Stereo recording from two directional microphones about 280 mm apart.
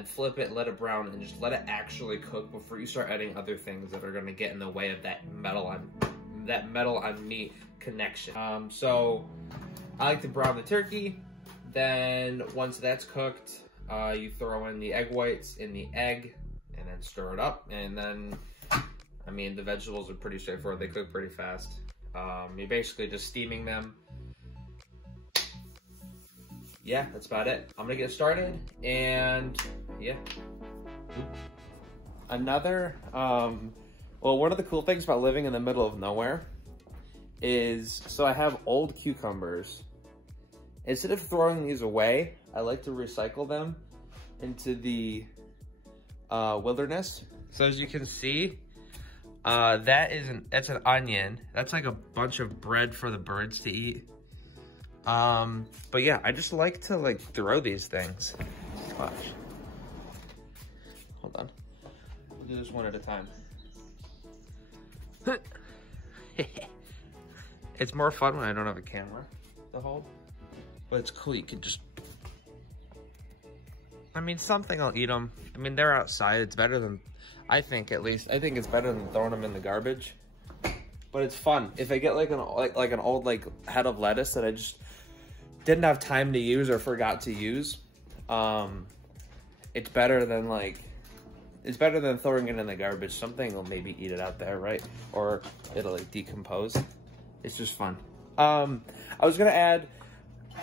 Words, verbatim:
Flip it, let it brown, and just let it actually cook before you start adding other things that are gonna get in the way of that metal on that metal on meat connection. Um, so I like to brown the turkey. Then once that's cooked, uh, you throw in the egg whites in the egg and then stir it up. And then, I mean, the vegetables are pretty straightforward. They cook pretty fast. Um, you're basically just steaming them. Yeah, that's about it. I'm gonna get started, and yeah. Another, um, well, one of the cool things about living in the middle of nowhere is, so I have old cucumbers. Instead of throwing these away, I like to recycle them into the uh, wilderness. So as you can see, uh, that is an, that's an onion. That's like a bunch of bread for the birds to eat. Um, but yeah, I just like to like throw these things. Watch. Hold on. We'll do this one at a time. It's more fun when I don't have a camera to hold, but it's cool. You can just, I mean, something I'll eat them. I mean, they're outside. It's better than, I think at least, I think it's better than throwing them in the garbage. But it's fun. If I get like an like, like an old like head of lettuce that I just didn't have time to use or forgot to use, um, it's better than like it's better than throwing it in the garbage. Something will maybe eat it out there, right? Or it'll like decompose. It's just fun. Um, I was gonna add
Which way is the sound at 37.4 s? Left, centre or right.
Centre.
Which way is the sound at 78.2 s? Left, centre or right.
Centre.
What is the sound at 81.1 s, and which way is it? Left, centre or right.
Speech, centre.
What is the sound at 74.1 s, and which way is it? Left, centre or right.
Speech, centre.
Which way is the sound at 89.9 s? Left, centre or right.
Centre.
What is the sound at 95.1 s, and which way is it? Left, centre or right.
Speech, centre.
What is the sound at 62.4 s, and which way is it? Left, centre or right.
Speech, left.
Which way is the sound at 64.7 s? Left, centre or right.
Centre.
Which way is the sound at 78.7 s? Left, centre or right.
Centre.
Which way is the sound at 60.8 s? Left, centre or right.
Centre.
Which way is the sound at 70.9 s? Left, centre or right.
Left.